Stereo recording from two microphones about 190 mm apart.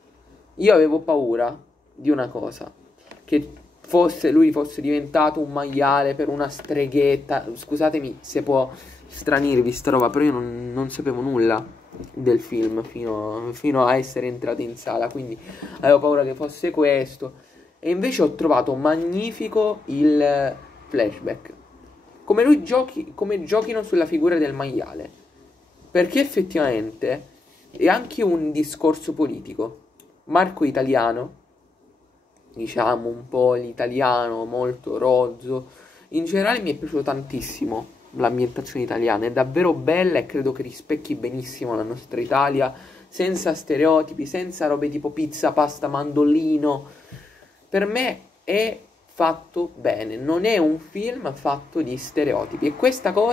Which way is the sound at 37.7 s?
5° left (ahead or behind).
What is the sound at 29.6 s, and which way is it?
Speech, centre (ahead or behind).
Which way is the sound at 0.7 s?
Centre (ahead or behind).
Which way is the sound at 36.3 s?
5° left (ahead or behind).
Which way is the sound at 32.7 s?
Centre (ahead or behind).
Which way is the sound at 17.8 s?
Centre (ahead or behind).